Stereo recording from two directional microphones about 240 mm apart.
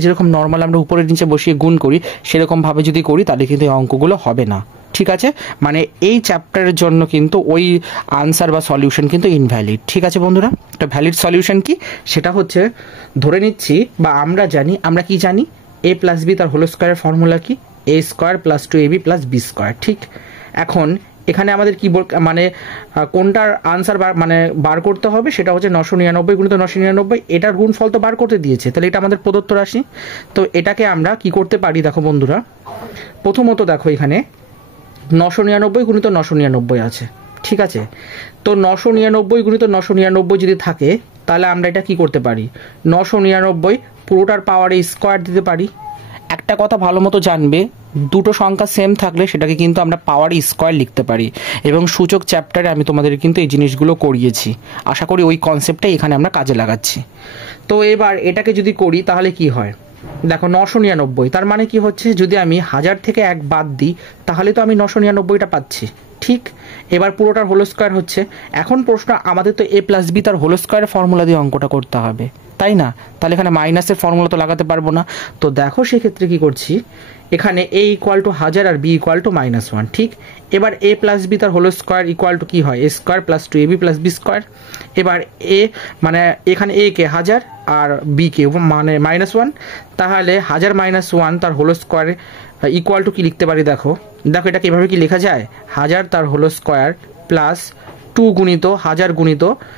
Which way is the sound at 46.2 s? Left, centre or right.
Right.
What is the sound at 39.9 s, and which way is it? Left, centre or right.
Speech, right.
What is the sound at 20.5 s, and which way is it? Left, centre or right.
Speech, right.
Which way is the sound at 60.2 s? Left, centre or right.
Right.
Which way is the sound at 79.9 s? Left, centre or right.
Right.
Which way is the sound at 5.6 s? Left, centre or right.
Right.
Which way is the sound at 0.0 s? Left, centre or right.
Right.